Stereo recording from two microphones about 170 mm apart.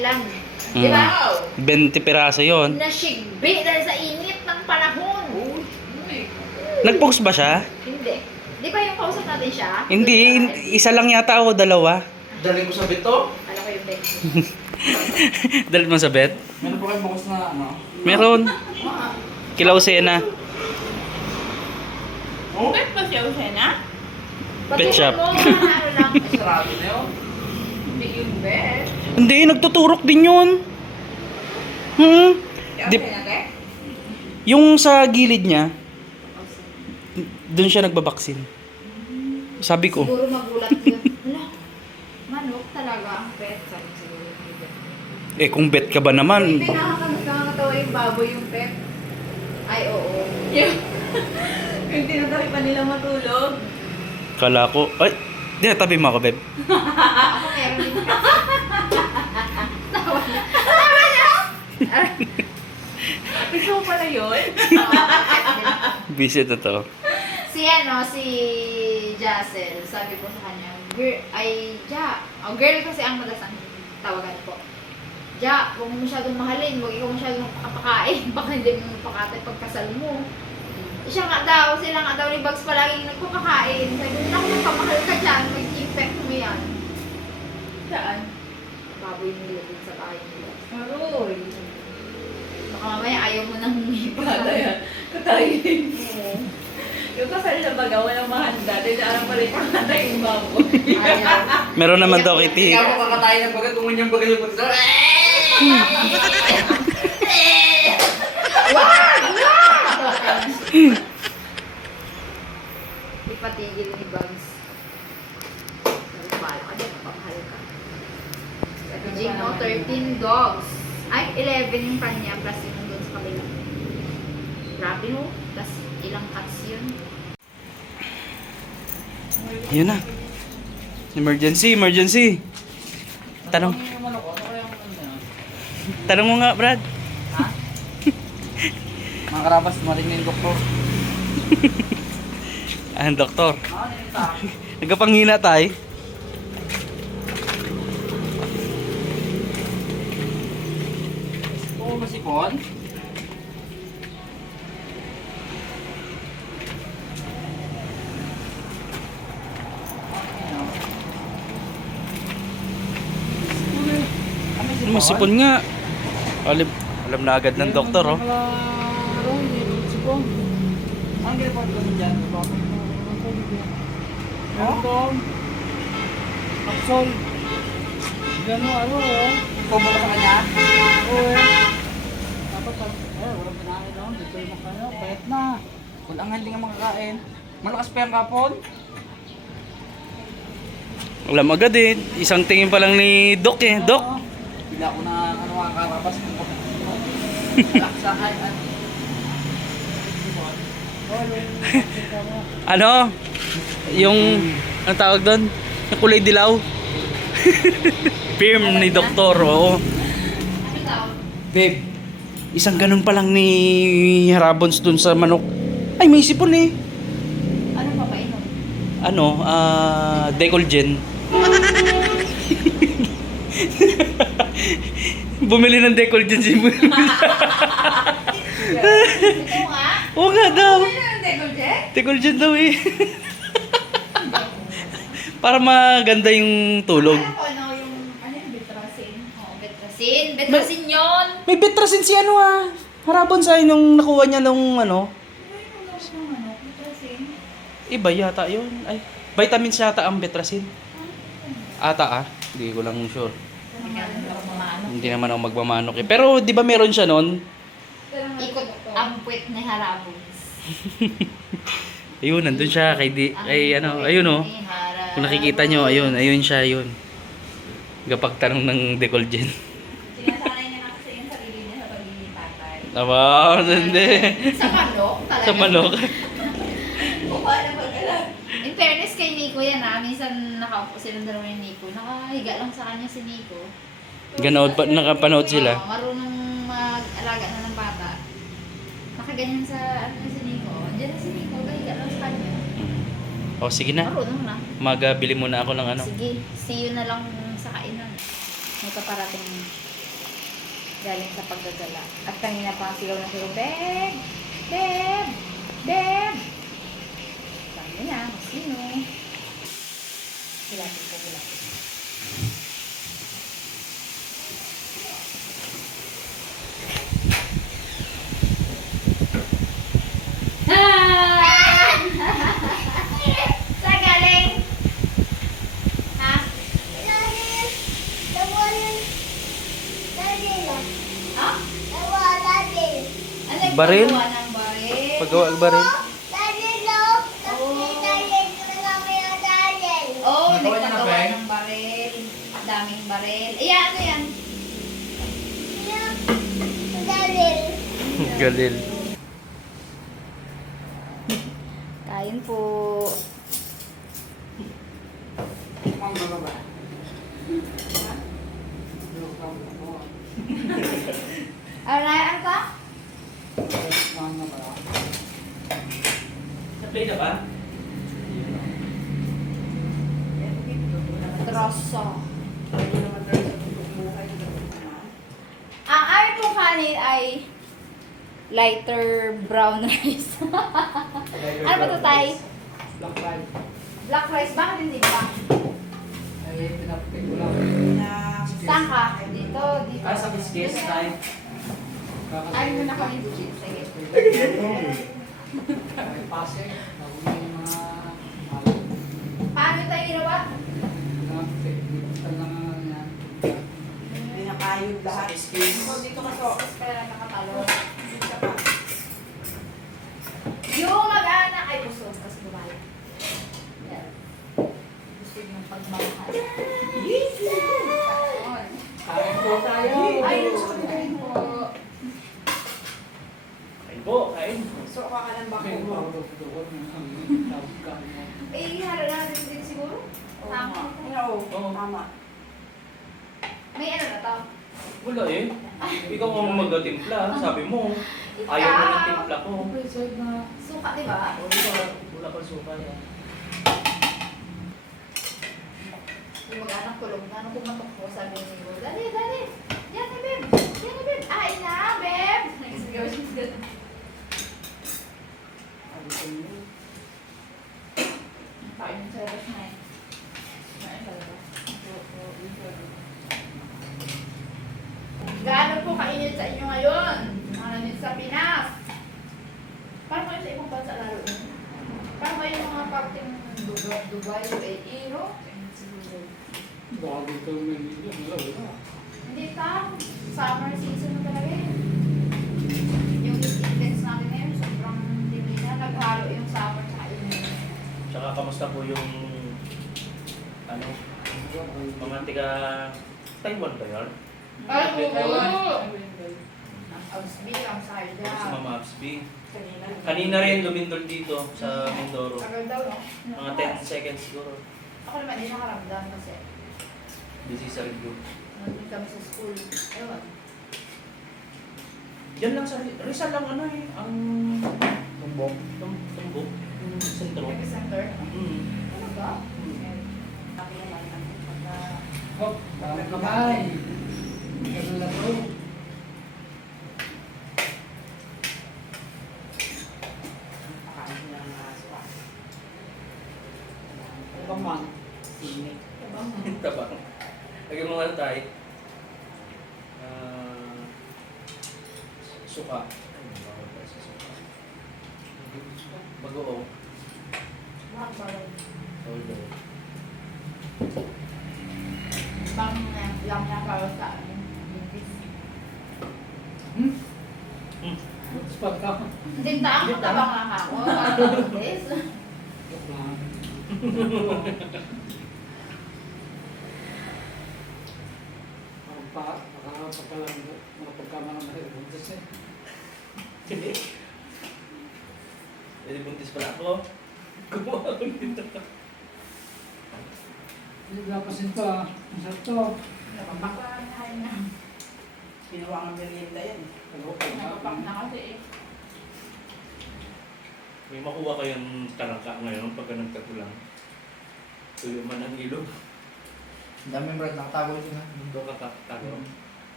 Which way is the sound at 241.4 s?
25° right (ahead or behind).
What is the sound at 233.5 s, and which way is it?
Laughter, centre (ahead or behind).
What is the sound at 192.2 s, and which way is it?
Speech, 5° right (ahead or behind).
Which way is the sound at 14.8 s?
5° right (ahead or behind).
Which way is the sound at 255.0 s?
Centre (ahead or behind).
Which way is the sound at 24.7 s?
10° right (ahead or behind).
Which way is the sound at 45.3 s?
10° right (ahead or behind).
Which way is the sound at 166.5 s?
30° right (ahead or behind).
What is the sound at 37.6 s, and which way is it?
Speech, 15° right (ahead or behind).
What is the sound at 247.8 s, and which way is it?
A woman's voice, centre (ahead or behind).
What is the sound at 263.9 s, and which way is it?
Speech, centre (ahead or behind).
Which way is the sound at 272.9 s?
Centre (ahead or behind).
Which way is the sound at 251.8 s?
Centre (ahead or behind).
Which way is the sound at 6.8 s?
10° right (ahead or behind).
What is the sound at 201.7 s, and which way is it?
Speech, 5° left (ahead or behind).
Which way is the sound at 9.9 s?
10° right (ahead or behind).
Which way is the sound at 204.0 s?
30° right (ahead or behind).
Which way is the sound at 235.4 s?
Centre (ahead or behind).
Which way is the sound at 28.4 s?
10° right (ahead or behind).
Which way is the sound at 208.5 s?
5° right (ahead or behind).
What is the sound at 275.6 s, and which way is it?
Speech, centre (ahead or behind).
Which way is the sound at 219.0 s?
5° left (ahead or behind).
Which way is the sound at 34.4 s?
10° right (ahead or behind).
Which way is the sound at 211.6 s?
35° left (ahead or behind).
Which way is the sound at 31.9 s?
10° right (ahead or behind).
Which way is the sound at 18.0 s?
5° right (ahead or behind).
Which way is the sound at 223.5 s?
10° right (ahead or behind).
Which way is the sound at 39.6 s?
5° right (ahead or behind).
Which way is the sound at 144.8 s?
10° left (ahead or behind).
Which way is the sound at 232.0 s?
Centre (ahead or behind).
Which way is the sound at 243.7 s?
Centre (ahead or behind).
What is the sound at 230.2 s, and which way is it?
A man's voice, 5° right (ahead or behind).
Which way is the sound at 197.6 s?
10° right (ahead or behind).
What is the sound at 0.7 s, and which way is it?
Speech, 15° right (ahead or behind).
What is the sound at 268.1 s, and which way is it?
Speech, centre (ahead or behind).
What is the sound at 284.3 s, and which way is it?
A man's voice, 10° right (ahead or behind).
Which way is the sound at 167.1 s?
10° right (ahead or behind).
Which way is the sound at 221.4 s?
Centre (ahead or behind).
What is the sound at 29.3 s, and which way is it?
Speech, 15° right (ahead or behind).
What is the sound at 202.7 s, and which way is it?
Speech, 10° right (ahead or behind).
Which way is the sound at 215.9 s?
15° right (ahead or behind).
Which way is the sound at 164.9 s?
55° right (ahead or behind).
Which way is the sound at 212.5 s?
20° left (ahead or behind).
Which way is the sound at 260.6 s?
5° right (ahead or behind).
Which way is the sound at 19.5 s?
5° right (ahead or behind).